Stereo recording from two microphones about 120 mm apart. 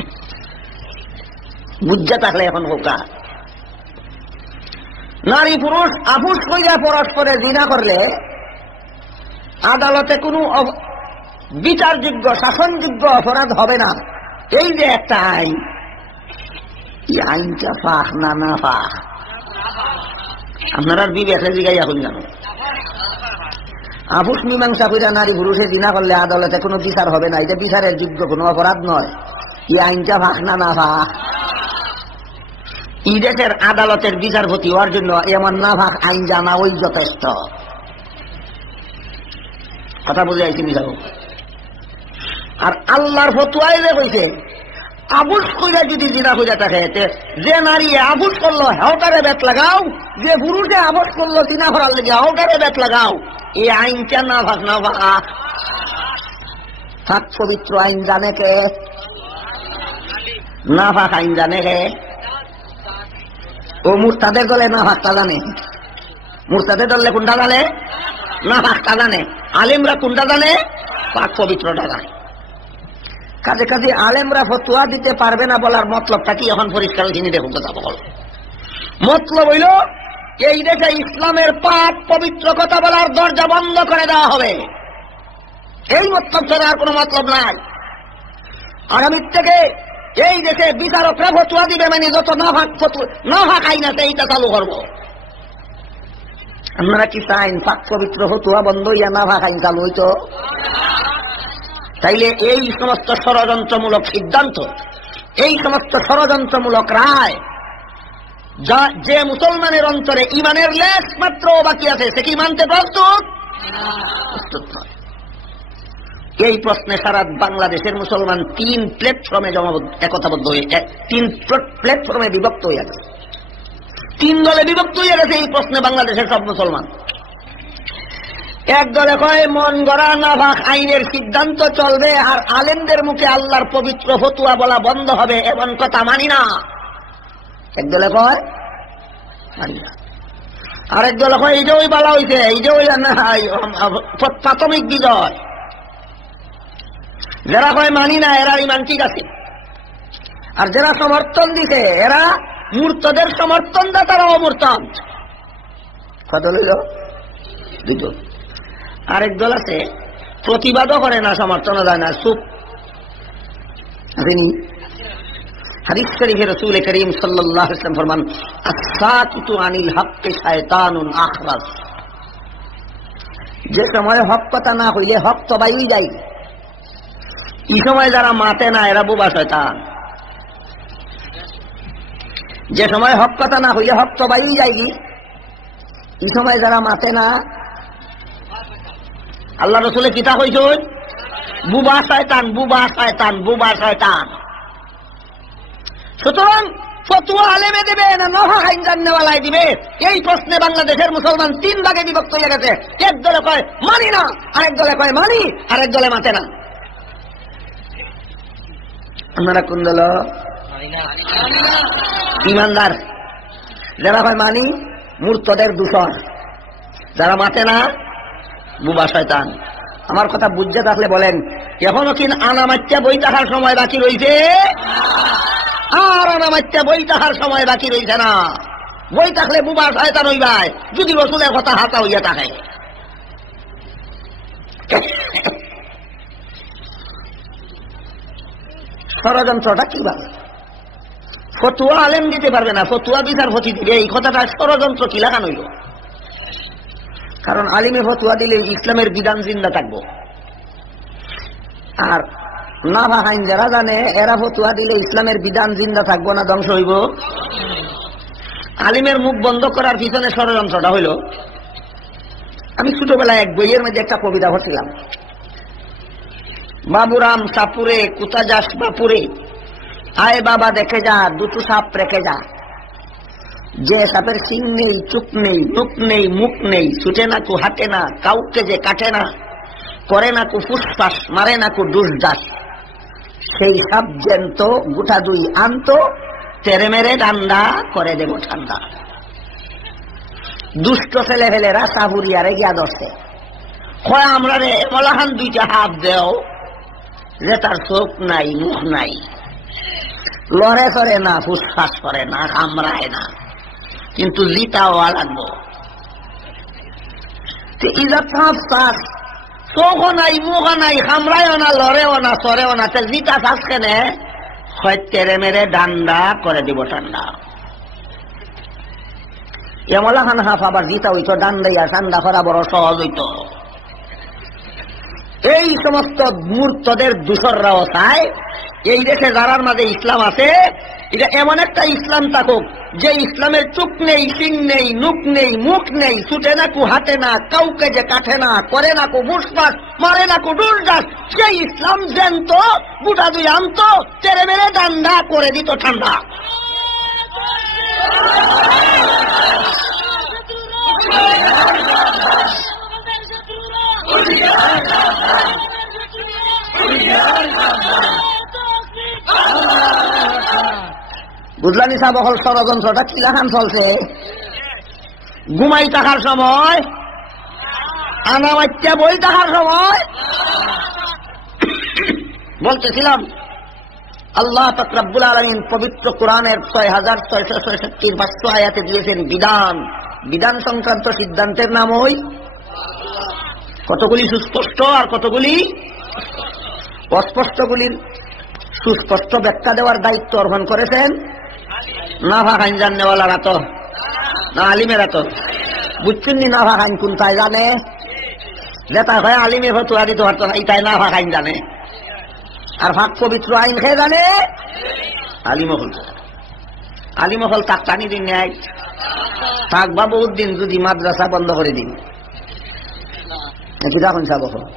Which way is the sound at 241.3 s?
25° right (ahead or behind).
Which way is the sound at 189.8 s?
Centre (ahead or behind).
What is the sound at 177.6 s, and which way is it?
A man's voice, 15° right (ahead or behind).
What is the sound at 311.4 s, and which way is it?
A man's voice, centre (ahead or behind).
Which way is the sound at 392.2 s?
15° right (ahead or behind).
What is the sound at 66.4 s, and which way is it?
A man's voice, 30° right (ahead or behind).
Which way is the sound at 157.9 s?
35° right (ahead or behind).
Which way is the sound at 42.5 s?
15° right (ahead or behind).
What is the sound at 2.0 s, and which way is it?
A man's voice, 5° right (ahead or behind).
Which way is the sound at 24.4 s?
30° right (ahead or behind).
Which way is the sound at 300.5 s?
20° right (ahead or behind).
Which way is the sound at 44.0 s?
25° right (ahead or behind).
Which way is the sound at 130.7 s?
5° right (ahead or behind).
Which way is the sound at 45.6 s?
20° right (ahead or behind).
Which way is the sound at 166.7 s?
Centre (ahead or behind).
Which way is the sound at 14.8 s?
5° right (ahead or behind).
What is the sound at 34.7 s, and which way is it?
A man's voice, 15° right (ahead or behind).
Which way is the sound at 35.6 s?
30° right (ahead or behind).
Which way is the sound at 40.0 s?
15° right (ahead or behind).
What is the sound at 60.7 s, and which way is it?
A man's voice, 20° right (ahead or behind).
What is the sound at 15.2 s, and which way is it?
A man's voice, 20° right (ahead or behind).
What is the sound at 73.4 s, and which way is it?
A man's voice, 20° right (ahead or behind).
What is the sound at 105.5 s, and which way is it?
A man's voice, 15° right (ahead or behind).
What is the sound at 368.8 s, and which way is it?
A man's voice, 15° right (ahead or behind).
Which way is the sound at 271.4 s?
15° right (ahead or behind).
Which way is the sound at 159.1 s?
10° right (ahead or behind).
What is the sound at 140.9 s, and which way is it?
A man's voice, 15° right (ahead or behind).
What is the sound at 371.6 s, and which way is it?
Throat clearing, centre (ahead or behind).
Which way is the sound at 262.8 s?
15° right (ahead or behind).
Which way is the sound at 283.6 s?
20° right (ahead or behind).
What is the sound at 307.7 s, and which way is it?
A man's voice, 15° right (ahead or behind).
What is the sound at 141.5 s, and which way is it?
A man's voice, 5° right (ahead or behind).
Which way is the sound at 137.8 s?
30° right (ahead or behind).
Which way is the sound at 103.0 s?
Centre (ahead or behind).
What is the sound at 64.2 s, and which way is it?
A man's voice, 20° right (ahead or behind).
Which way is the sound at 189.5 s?
15° right (ahead or behind).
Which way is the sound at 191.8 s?
15° left (ahead or behind).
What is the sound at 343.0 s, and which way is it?
A man's voice, 10° right (ahead or behind).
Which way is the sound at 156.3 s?
25° right (ahead or behind).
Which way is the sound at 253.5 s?
25° right (ahead or behind).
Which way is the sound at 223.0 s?
Centre (ahead or behind).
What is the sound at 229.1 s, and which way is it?
A man's voice, 15° right (ahead or behind).